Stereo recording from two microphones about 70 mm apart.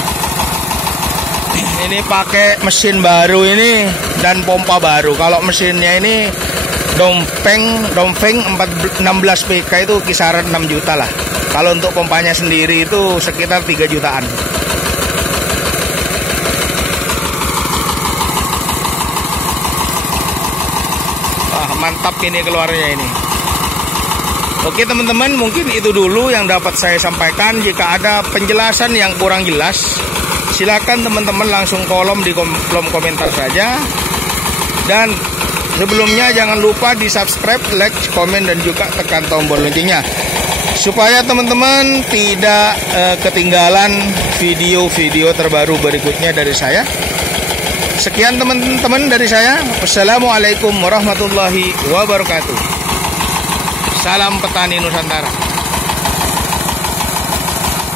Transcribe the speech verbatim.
Ini pakai mesin baru ini dan pompa baru. Kalau mesinnya ini Dongfeng Dongfeng enam belas P K itu kisaran enam juta lah. Kalau untuk pompanya sendiri itu sekitar tiga jutaan. Wah, mantap ini keluarnya ini. Oke teman-teman, mungkin itu dulu yang dapat saya sampaikan. Jika ada penjelasan yang kurang jelas, silakan teman-teman langsung kolom di kolom komentar saja. Dan sebelumnya jangan lupa di subscribe, like, komen, dan juga tekan tombol loncengnya, supaya teman-teman tidak eh, ketinggalan video-video terbaru berikutnya dari saya. Sekian teman-teman dari saya. Wassalamualaikum warahmatullahi wabarakatuh. Salam petani Nusantara.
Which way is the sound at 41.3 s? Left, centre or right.
Right.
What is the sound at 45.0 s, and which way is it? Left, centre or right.
Speech, right.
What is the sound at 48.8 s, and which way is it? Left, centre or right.
Speech, right.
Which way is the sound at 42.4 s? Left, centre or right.
Right.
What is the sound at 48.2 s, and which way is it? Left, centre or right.
Music, right.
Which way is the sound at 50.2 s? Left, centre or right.
Right.